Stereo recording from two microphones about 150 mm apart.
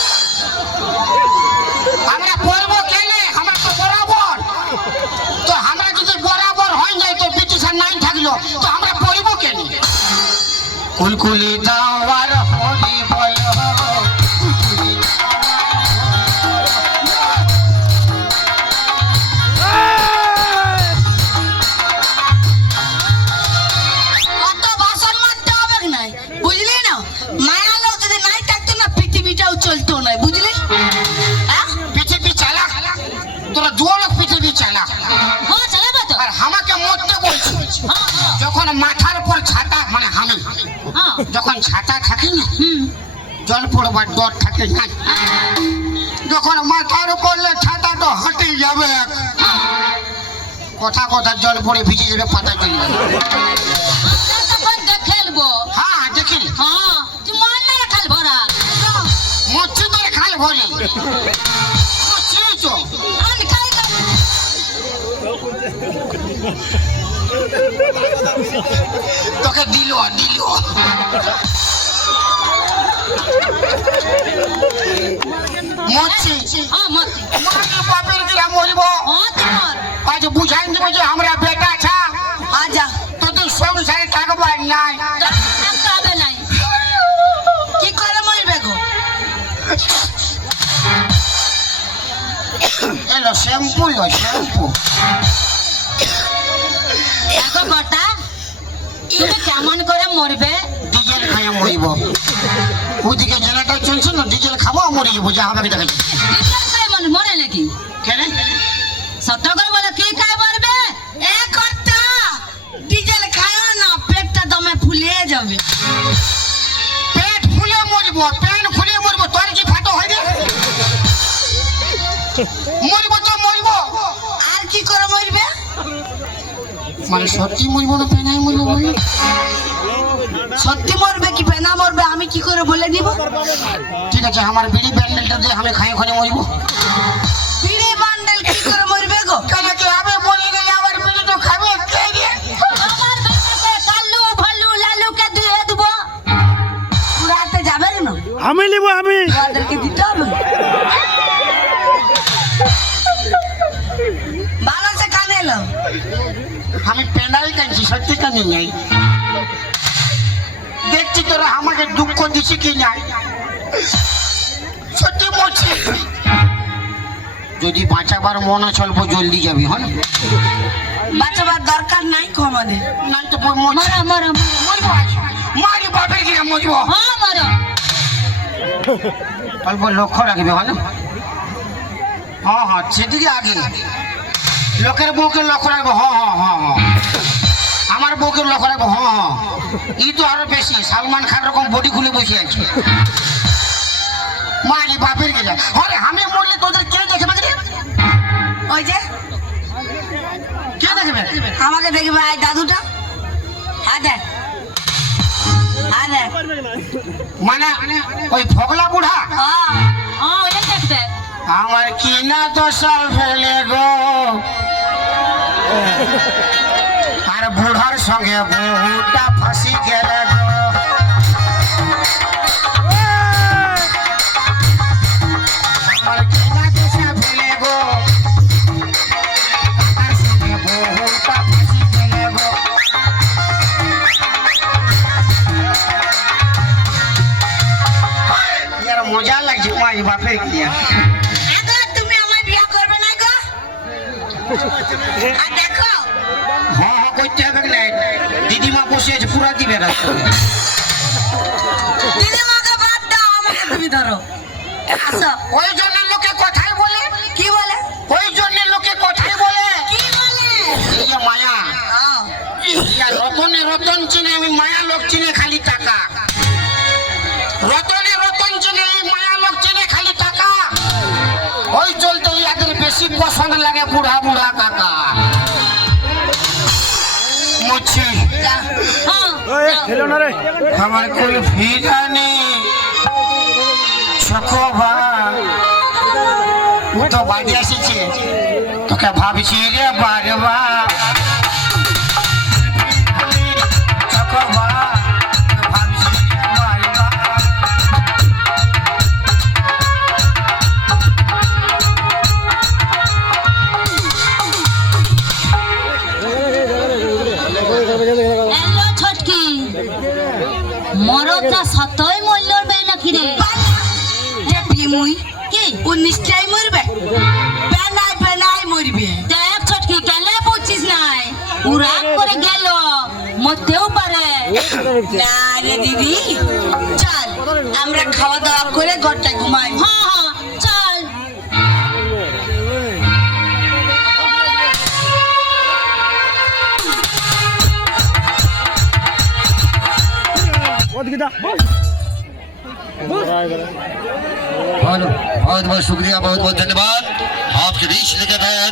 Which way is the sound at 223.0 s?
5° right (ahead or behind).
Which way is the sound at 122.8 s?
25° left (ahead or behind).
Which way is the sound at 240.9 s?
90° left.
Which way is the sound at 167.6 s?
10° left (ahead or behind).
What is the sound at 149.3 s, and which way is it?
Music, 30° left (ahead or behind).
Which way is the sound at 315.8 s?
25° left (ahead or behind).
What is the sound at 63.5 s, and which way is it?
Music, 25° left (ahead or behind).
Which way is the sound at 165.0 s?
20° left (ahead or behind).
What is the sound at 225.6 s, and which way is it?
Music, 60° left (ahead or behind).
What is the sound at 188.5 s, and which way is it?
A man's voice, 30° left (ahead or behind).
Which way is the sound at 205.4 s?
45° left (ahead or behind).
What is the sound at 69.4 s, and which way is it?
Speech, 25° left (ahead or behind).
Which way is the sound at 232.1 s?
55° left (ahead or behind).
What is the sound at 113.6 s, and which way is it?
Music, 35° left (ahead or behind).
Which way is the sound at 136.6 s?
30° left (ahead or behind).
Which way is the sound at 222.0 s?
60° left (ahead or behind).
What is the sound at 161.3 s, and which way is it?
Music, 20° left (ahead or behind).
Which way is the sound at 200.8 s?
15° left (ahead or behind).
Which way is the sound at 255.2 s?
90° left.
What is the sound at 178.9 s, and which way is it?
Speech, 45° left (ahead or behind).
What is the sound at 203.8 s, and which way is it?
Speech, 45° left (ahead or behind).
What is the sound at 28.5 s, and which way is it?
Music, 35° left (ahead or behind).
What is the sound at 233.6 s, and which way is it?
Music, 20° right (ahead or behind).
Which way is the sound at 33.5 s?
30° left (ahead or behind).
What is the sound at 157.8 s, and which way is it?
Music, 15° left (ahead or behind).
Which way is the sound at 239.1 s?
55° left (ahead or behind).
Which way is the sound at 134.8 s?
30° right (ahead or behind).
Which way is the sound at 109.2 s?
35° left (ahead or behind).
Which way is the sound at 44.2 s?
35° left (ahead or behind).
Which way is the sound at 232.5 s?
50° left (ahead or behind).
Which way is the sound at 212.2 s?
50° left (ahead or behind).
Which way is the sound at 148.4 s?
Centre (ahead or behind).